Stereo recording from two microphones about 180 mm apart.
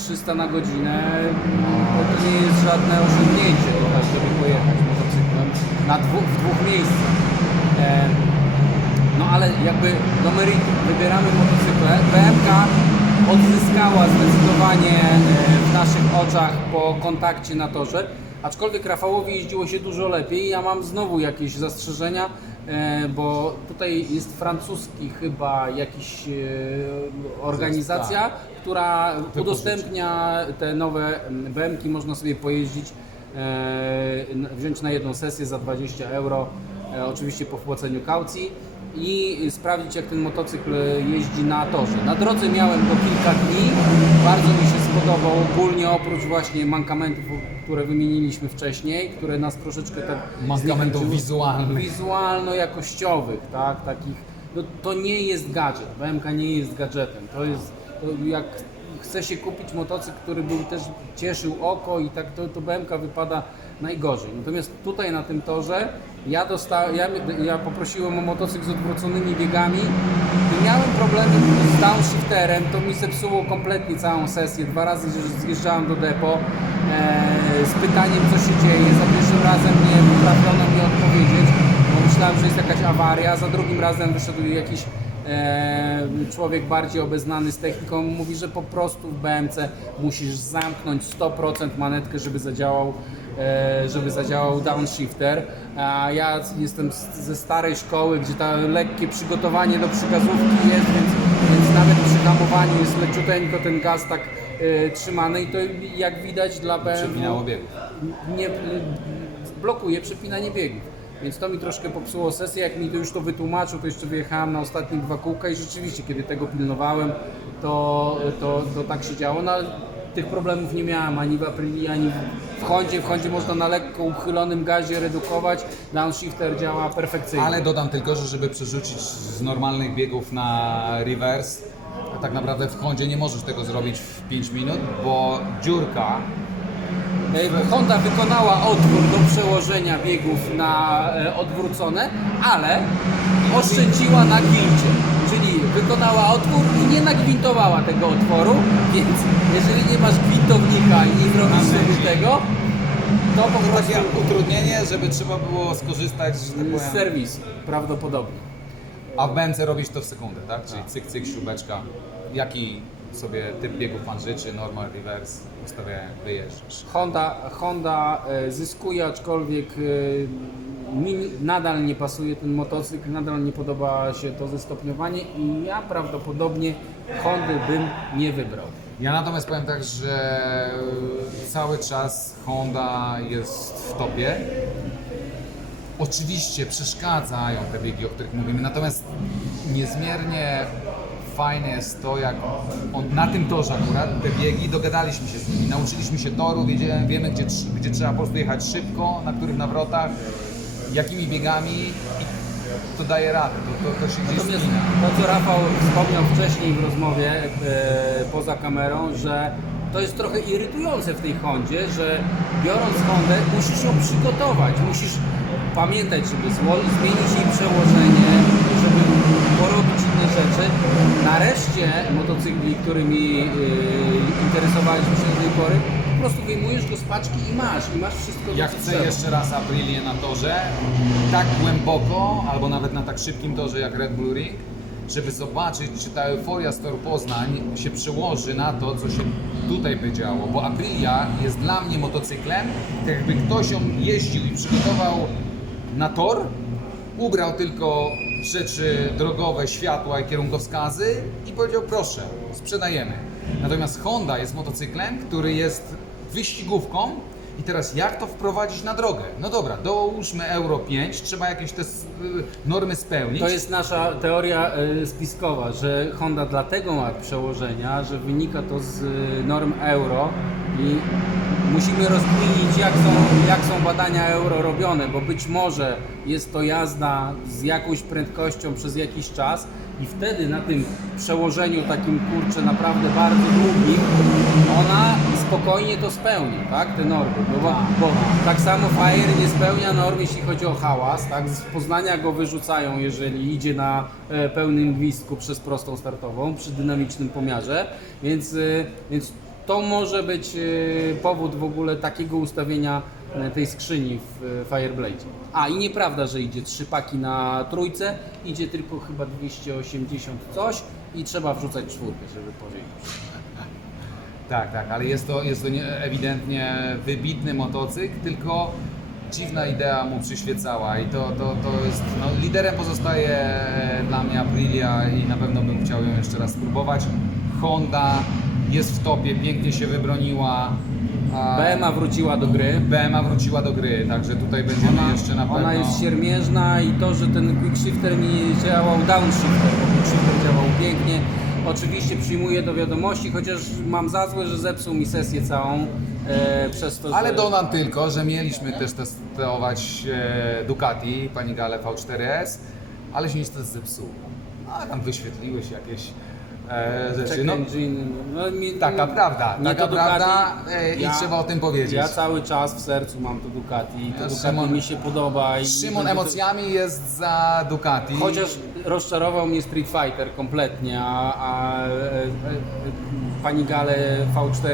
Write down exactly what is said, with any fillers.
trzysta na godzinę to, to nie jest żadne osiągnięcie, to każdy by pojechać motocyklem na dwóch, w dwóch miejscach. E, no ale jakby do meritum wybieramy motocykle. B M K odzyskała zdecydowanie w naszych oczach po kontakcie na torze, aczkolwiek Rafałowi jeździło się dużo lepiej. Ja mam znowu jakieś zastrzeżenia, bo tutaj jest francuski chyba jakiś organizacja, która udostępnia te nowe B M Ki, można sobie pojeździć, wziąć na jedną sesję za dwadzieścia euro, oczywiście po wpłaceniu kaucji, i sprawdzić, jak ten motocykl jeździ na torze. Na drodze miałem go kilka dni, bardzo mi się spodobał ogólnie, oprócz właśnie mankamentów, które wymieniliśmy wcześniej, które nas troszeczkę tak... Mankamentów wizualnych. Wizualno-jakościowych, tak, takich... No, to nie jest gadżet, B M K nie jest gadżetem, to jest... To jak chce się kupić motocykl, który był też cieszył oko i tak, to, to B M K wypada najgorzej. Natomiast tutaj na tym torze ja, dostałem, ja, ja poprosiłem o motocykl z odwróconymi biegami i miałem problemy z downshifterem, to mi zepsuło kompletnie całą sesję. Dwa razy zjeżdżałem do depo e, z pytaniem, co się dzieje. Za pierwszym razem nie potrafiono mi odpowiedzieć, bo myślałem, że jest jakaś awaria. Za drugim razem wyszedł jakiś E, człowiek bardziej obeznany z techniką, mówi, że po prostu w B M C musisz zamknąć sto procent manetkę, żeby zadziałał, e, żeby zadziałał downshifter. A ja jestem z, ze starej szkoły, gdzie ta lekkie przygotowanie do przygazówki jest, więc, więc nawet przy hamowaniu jest leciuteńko ten gaz tak e, trzymany i to jak widać dla B M W przepinało biegów. Nie, blokuje przepinanie biegów. Więc to mi troszkę popsuło sesję. Jak mi to już to wytłumaczył, to jeszcze wyjechałem na ostatnie dwa kółka i rzeczywiście, kiedy tego pilnowałem, to, to, to tak się działo. No, ale tych problemów nie miałem ani w Aprilia, ani w Hondzie. W Hondzie można na lekko uchylonym gazie redukować. Downshifter działa perfekcyjnie. Ale dodam tylko, że żeby przerzucić z normalnych biegów na reverse, a tak naprawdę w Hondzie nie możesz tego zrobić w pięć minut, bo dziurka... Honda wykonała otwór do przełożenia biegów na odwrócone, ale oszczędziła na gwincie, czyli wykonała otwór i nie nagwintowała tego otworu, więc jeżeli nie masz gwintownika i nie zrobisz sobie tego, to po prostu utrudnienie, żeby trzeba było skorzystać z, tak z serwisu, prawdopodobnie. A w B M C robisz to w sekundę, tak? Czyli cyk, cyk, śrubeczka. Jaki sobie typ biegów pan życzy, normal, reverse, ustawiają, wyjeżdżasz. Honda, Honda zyskuje, aczkolwiek mi nadal nie pasuje ten motocykl, nadal nie podoba się to zestopniowanie i ja prawdopodobnie Hondy bym nie wybrał. Ja natomiast powiem tak, że cały czas Honda jest w topie. Oczywiście przeszkadzają te biegi, o których mówimy, natomiast niezmiernie Fajne jest to, jak on na tym torze akurat, te biegi, dogadaliśmy się z nimi, nauczyliśmy się toru, wiedziałem, wiemy gdzie, gdzie trzeba po prostu jechać szybko, na których nawrotach, jakimi biegami i to daje radę, to, to, to się gdzieś Natomiast spina. To, co Rafał wspomniał wcześniej w rozmowie e, poza kamerą, że to jest trochę irytujące w tej Hondzie, że biorąc Hondę musisz ją przygotować, musisz pamiętać, żeby zmienić jej przełożenie, żeby porobić inne rzeczy. Nareszcie motocykli, którymi yy, interesowaliśmy się do tej pory, po prostu wyjmujesz go z paczki i masz, i masz wszystko do Jak chcę trzeba. Jeszcze raz Aprilię na torze, tak głęboko, albo nawet na tak szybkim torze jak Red Bull Ring, żeby zobaczyć, czy ta euforia z toru Poznań się przełoży na to, co się tutaj by działo, bo Aprilia jest dla mnie motocyklem, tak jakby ktoś ją jeździł i przygotował na tor, ubrał tylko rzeczy drogowe, światła i kierunkowskazy i powiedział proszę, sprzedajemy. Natomiast Honda jest motocyklem, który jest wyścigówką i teraz jak to wprowadzić na drogę? No dobra, dołóżmy Euro pięć, trzeba jakieś te normy spełnić. To jest nasza teoria spiskowa, że Honda dlatego ma przełożenia, że wynika to z norm Euro i musimy rozkminić, jak są, jak są badania Euro robione, bo być może jest to jazda z jakąś prędkością przez jakiś czas i wtedy na tym przełożeniu takim, kurczę, naprawdę bardzo długim, ona spokojnie to spełni, tak, te normy, bo, bo tak samo Fire nie spełnia norm, jeśli chodzi o hałas, tak, z Poznania go wyrzucają, jeżeli idzie na e, pełnym gwizdku przez prostą startową, przy dynamicznym pomiarze, więc, e, więc to może być e, powód w ogóle takiego ustawienia tej skrzyni w Fireblade. A i nieprawda, że idzie trzy paki na trójce, idzie tylko chyba dwieście osiemdziesiąt coś i trzeba wrzucać czwórkę, żeby powiedzieć. Tak, tak, ale jest to, jest to ewidentnie wybitny motocykl, tylko dziwna idea mu przyświecała i to, to, to jest, no, liderem pozostaje dla mnie Aprilia i na pewno bym chciał ją jeszcze raz spróbować. Honda jest w topie, pięknie się wybroniła. B M A wróciła do gry. B M A wróciła do gry, także tutaj będziemy ona, jeszcze na pewno... Ona jest siermierzna i to, że ten quickshifter mi działał downshifter, bo quickshifter działał pięknie. Oczywiście przyjmuję do wiadomości, chociaż mam za złe, że zepsuł mi sesję całą e, przez to, Ale że... dodam tylko, że mieliśmy też testować e, Ducati, Panigale V cztery S, ale się niestety zepsuło. A tam wyświetliły się jakieś E, rzeczy. No, no, mi, taka prawda, taka prawda e, ja, i trzeba o tym powiedzieć. Ja cały czas w sercu mam to Ducati i to ja Ducati Szymon, mi się podoba. I Szymon emocjami to... jest za Ducati. Chociaż rozczarował mnie Street Fighter kompletnie, a, a, a, a Panigale V cztery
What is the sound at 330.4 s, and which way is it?
Speech, 15° left (ahead or behind).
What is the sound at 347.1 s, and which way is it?
A man's voice, 20° left (ahead or behind).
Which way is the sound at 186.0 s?
20° left (ahead or behind).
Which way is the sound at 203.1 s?
15° left (ahead or behind).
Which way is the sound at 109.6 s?
20° right (ahead or behind).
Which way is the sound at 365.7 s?
20° left (ahead or behind).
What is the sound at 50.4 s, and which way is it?
A man's voice, 20° left (ahead or behind).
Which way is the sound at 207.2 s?
20° right (ahead or behind).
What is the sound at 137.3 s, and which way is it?
A man's voice, 25° right (ahead or behind).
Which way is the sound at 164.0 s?
15° left (ahead or behind).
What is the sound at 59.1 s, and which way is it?
A man's voice, 20° right (ahead or behind).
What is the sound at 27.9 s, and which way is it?
Speech, 20° right (ahead or behind).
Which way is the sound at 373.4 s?
20° right (ahead or behind).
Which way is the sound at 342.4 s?
15° right (ahead or behind).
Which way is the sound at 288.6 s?
20° right (ahead or behind).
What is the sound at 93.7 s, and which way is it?
Speech, 20° right (ahead or behind).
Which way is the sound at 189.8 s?
20° left (ahead or behind).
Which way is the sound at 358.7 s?
20° left (ahead or behind).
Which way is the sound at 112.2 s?
20° right (ahead or behind).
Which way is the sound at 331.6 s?
20° right (ahead or behind).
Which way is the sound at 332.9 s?
15° left (ahead or behind).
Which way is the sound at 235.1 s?
15° left (ahead or behind).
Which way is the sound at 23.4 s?
15° right (ahead or behind).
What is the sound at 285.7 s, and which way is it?
A man's voice, 20° right (ahead or behind).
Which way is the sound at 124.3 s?
20° right (ahead or behind).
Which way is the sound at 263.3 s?
20° right (ahead or behind).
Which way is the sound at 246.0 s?
15° left (ahead or behind).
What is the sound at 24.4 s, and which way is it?
A man's voice, 15° right (ahead or behind).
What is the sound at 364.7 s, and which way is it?
A man's voice, 20° right (ahead or behind).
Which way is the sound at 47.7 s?
20° right (ahead or behind).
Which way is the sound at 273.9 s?
20° right (ahead or behind).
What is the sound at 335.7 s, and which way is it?
Speech, 20° right (ahead or behind).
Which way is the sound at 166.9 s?
20° right (ahead or behind).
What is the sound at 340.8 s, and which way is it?
Speech, 20° right (ahead or behind).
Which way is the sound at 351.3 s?
20° left (ahead or behind).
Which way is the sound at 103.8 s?
20° right (ahead or behind).